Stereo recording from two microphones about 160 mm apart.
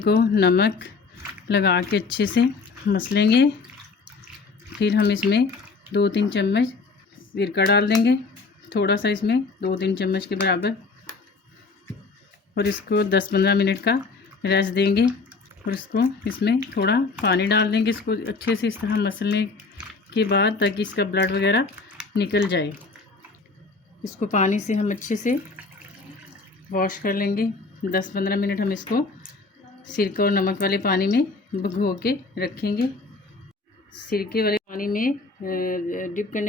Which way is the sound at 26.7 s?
60° left (ahead or behind).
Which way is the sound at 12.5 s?
90° left.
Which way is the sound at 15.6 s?
75° left (ahead or behind).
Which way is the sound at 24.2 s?
50° left (ahead or behind).